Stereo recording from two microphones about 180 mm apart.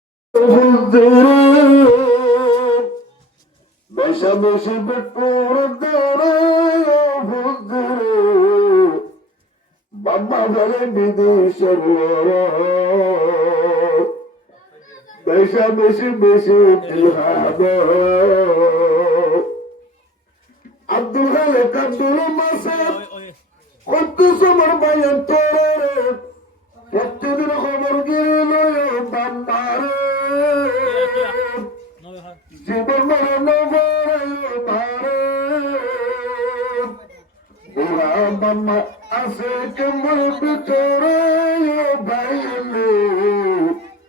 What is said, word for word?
বেশাবেশি বেকুর দরে ভুদরে বাবা বলে বিদেশের বেশাবেশি বেশি দিহাবে আব্দুল খালেক আব্দুল মাসুদ কত সময় বায়ান তোরে প্রতিদিন খবর গিয়ে বান্দারে জীবন মরণ ভারে বুড়া বাম্মা আছে কেমন ভিতরে বাইরে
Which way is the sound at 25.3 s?
40° left (ahead or behind).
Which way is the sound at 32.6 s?
60° left (ahead or behind).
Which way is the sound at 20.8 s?
45° left (ahead or behind).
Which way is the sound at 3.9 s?
30° left (ahead or behind).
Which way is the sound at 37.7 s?
60° left (ahead or behind).